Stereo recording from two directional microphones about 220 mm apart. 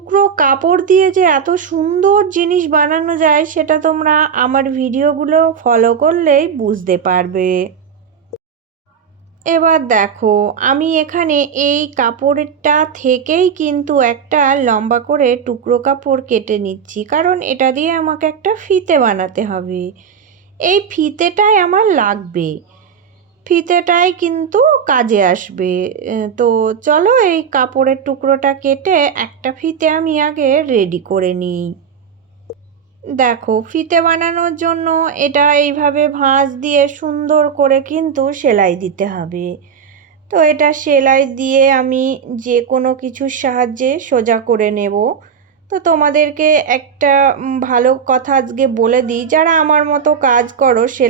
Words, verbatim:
টুকরো কাপড় দিয়ে যে এত সুন্দর জিনিস বানানো যায় সেটা তোমরা আমার ভিডিওগুলো ফলো করলেই বুঝতে পারবে। এবার দেখো আমি এখানে এই কাপড়টা থেকেই কিন্তু একটা লম্বা করে টুকরো কাপড় কেটে নিচ্ছি, কারণ এটা দিয়ে আমাকে একটা ফিতে বানাতে হবে। এই ফিতেটাই আমার লাগবে, ফিতেটাই কিন্তু কাজে আসবে। তো চলো এই কাপড়ের টুকরোটা কেটে একটা ফিতে আমি আগে রেডি করে নিই। দেখো ফিতে বানানোর জন্য এটা এইভাবে ভাঁজ দিয়ে সুন্দর করে কিন্তু সেলাই দিতে হবে। তো এটা সেলাই দিয়ে আমি যে কোনো কিছুর সাহায্যে সোজা করে নেব। তো তোমাদেরকে একটা ভালো কথা আজকে বলে দিই, যারা আমার মতো কাজ করো সেলাই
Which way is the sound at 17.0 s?
35° right (ahead or behind).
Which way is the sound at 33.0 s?
35° right (ahead or behind).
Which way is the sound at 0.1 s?
35° right (ahead or behind).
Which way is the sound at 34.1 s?
35° right (ahead or behind).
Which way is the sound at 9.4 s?
35° right (ahead or behind).